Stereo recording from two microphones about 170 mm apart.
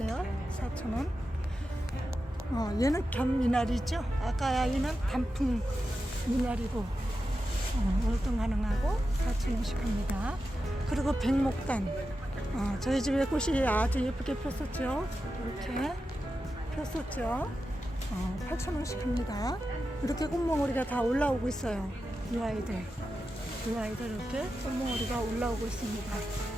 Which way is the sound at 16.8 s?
10° left (ahead or behind).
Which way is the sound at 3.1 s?
5° left (ahead or behind).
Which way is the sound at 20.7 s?
10° left (ahead or behind).